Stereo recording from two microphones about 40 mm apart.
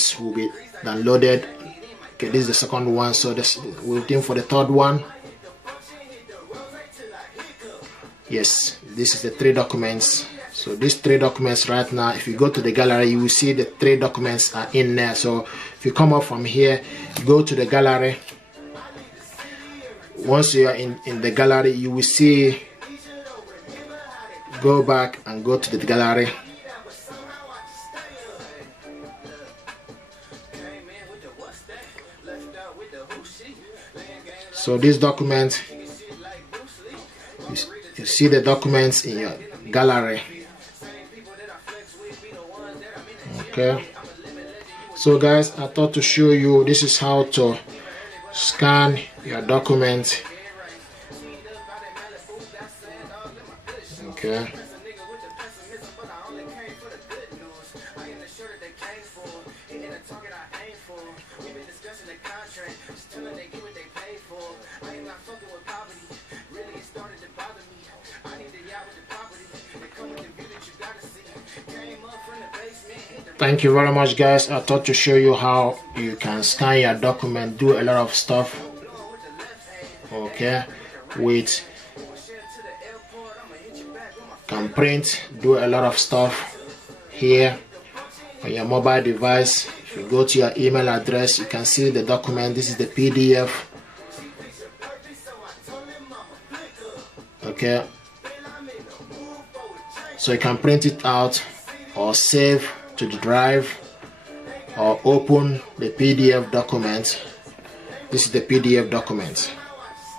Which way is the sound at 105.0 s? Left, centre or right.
Left.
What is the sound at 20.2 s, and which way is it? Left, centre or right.
Speech, left.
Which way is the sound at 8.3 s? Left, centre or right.
Left.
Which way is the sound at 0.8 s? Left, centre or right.
Left.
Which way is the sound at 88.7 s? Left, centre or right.
Centre.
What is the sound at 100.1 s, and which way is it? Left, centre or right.
Speech, left.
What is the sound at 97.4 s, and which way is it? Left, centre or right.
Music, left.